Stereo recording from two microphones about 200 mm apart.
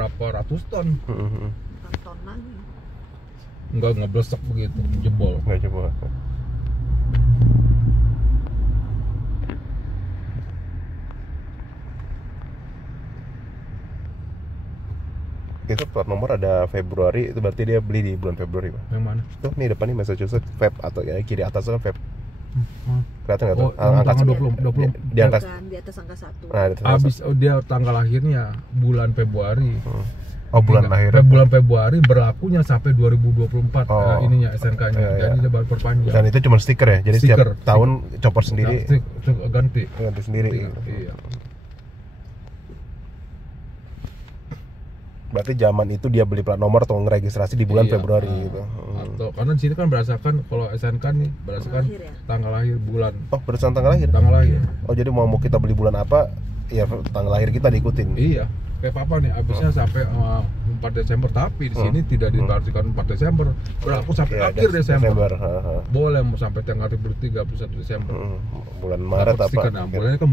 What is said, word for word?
berapa ratus ton. Mm-hmm. Ton lagi. Enggak enggak blesek begitu, jebol. Enggak jebol. Itu plat nomor ada Februari, itu berarti dia beli di bulan Februari, Pak. Yang mana? Tuh, nih depan nih Massachusetts, Feb atau ya kiri atas itu Feb. Hmm. Kelihatan nggak tuh? Oh, angka dua puluh, dua puluh. Di, di, atas, di atas angka satu. Nah, di atas abis oh, dia tanggal lahirnya bulan Februari. Hmm. Oh, bulan lahir. Bulan Februari berlakunya sampai dua ribu dua puluh empat. Oh. Uh, ininya S N K-nya. Iya, iya. Jadi dia baru perpanjang. Dan itu cuma stiker ya. Jadi stiker, setiap tahun stiker. Copot sendiri. Nah, stiker, ganti. Ganti sendiri. Ganti, iya. Berarti zaman itu dia beli plat nomor atau ngeregistrasi di bulan iya, Februari nah, gitu. Hmm. Atau karena di sini kan berdasarkan kalau S N K nih berdasarkan lahir ya? Tanggal lahir bulan. Oh, berdasarkan tanggal lahir. Tanggal lahir. Oh, jadi mau mau kita beli bulan apa, ya tanggal lahir kita diikutin. Iya. Kayak papa nih habisnya oh. sampai uh, empat Desember, tapi di sini hmm. tidak diartikan empat Desember, berlaku sampai ya, akhir Desember. Desember. Boleh mau sampai tanggal tiga puluh satu Desember. Hmm. Bulan Maret apa? Nah, bulannya kan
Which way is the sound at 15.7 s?
10° right (ahead or behind).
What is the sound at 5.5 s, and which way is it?
Speech, 20° right (ahead or behind).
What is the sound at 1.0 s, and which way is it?
Speech, 20° right (ahead or behind).